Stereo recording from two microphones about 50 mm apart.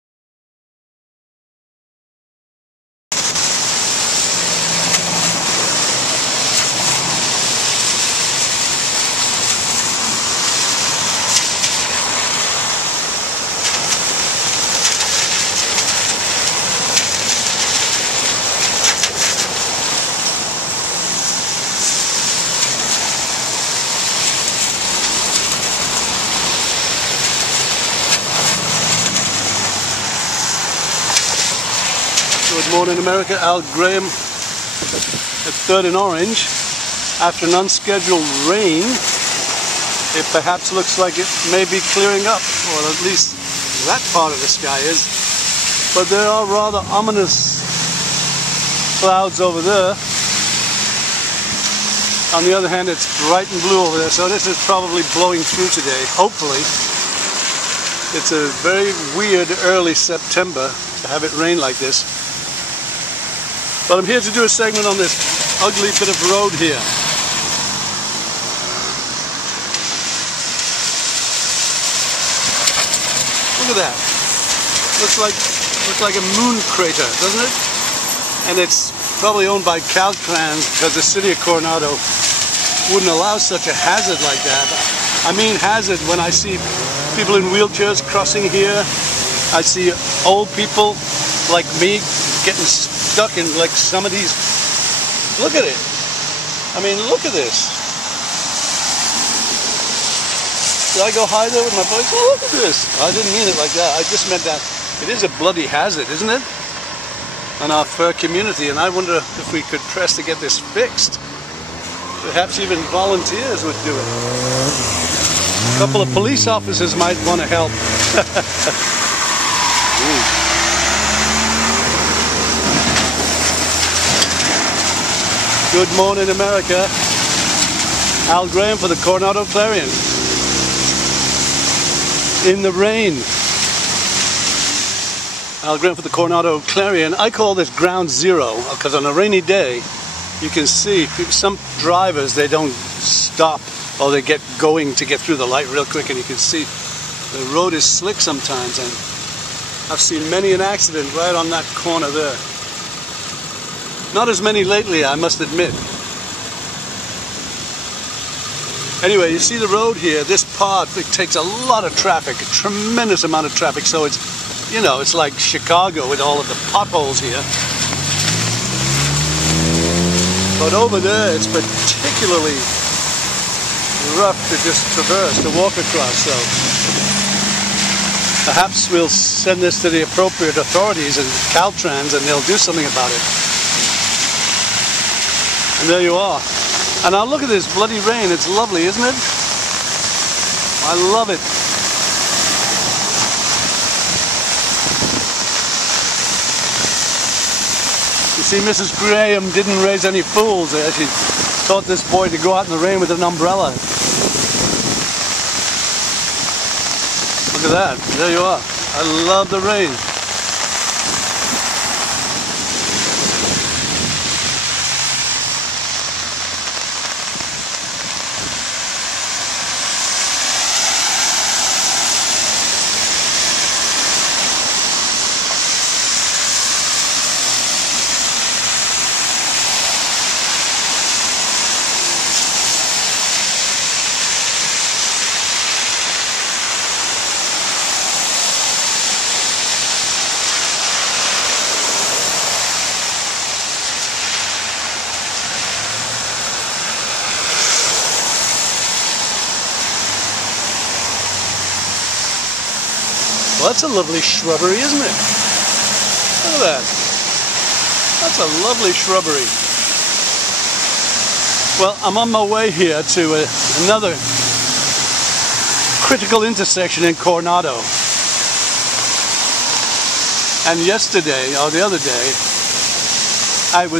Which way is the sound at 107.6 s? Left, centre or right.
Right.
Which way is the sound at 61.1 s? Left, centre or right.
Right.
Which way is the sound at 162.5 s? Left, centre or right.
Right.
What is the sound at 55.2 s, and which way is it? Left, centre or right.
Speech, centre.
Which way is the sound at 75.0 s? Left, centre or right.
Centre.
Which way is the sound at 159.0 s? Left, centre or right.
Centre.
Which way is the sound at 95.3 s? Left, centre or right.
Right.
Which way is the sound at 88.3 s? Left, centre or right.
Right.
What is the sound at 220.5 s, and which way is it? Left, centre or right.
Vehicle, centre.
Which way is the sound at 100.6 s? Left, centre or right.
Centre.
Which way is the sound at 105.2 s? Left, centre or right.
Centre.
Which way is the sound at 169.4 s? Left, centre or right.
Left.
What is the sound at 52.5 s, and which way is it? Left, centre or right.
Speech, centre.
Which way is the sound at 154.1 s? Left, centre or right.
Centre.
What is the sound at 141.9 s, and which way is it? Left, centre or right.
Speech, centre.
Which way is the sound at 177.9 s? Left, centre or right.
Centre.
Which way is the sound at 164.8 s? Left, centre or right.
Centre.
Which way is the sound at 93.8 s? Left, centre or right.
Right.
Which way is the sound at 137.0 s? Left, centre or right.
Centre.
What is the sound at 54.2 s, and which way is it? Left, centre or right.
Speech, right.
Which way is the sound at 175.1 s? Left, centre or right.
Centre.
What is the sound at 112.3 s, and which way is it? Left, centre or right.
Speech, right.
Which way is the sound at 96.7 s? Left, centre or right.
Right.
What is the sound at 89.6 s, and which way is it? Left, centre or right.
Speech, centre.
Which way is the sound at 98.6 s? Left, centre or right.
Centre.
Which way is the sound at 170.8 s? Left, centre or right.
Centre.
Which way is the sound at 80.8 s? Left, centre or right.
Centre.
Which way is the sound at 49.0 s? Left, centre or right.
Centre.